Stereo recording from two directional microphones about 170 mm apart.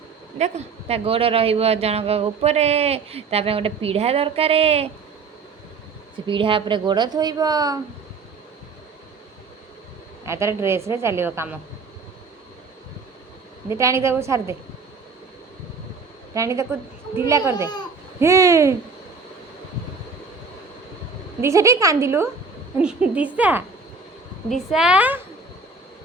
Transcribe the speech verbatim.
ଦେଖ ତା ଗୋଡ଼ ରହିବ ଜଣଙ୍କ ଉପରେ, ତା ପାଇଁ ଗୋଟେ ପିଢ଼ା ଦରକାର। ସେ ପିଢ଼ା ଉପରେ ଗୋଡ଼ ଥୋଇବ, ଆଉ ତାର ଡ୍ରେସ୍ରେ ଚାଲିବ କାମ। ଦେ ଟାଣିଦେବୁ, ସାରିଦେ, ଟାଣି ତାକୁ ଢିଲା କରିଦେ। ଦିଶା ଟିକେ କାନ୍ଦିଲୁ, ଦିଶା ଦିଶା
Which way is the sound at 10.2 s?
15° right (ahead or behind).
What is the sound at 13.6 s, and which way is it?
A woman's voice, 15° right (ahead or behind).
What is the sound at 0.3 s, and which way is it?
Speech, 40° right (ahead or behind).